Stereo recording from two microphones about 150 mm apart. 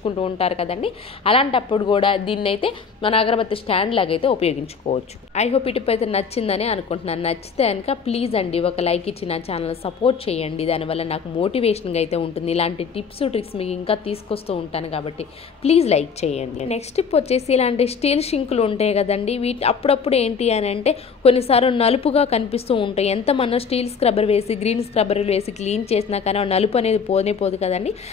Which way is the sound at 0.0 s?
40° left (ahead or behind).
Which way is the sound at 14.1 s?
40° left (ahead or behind).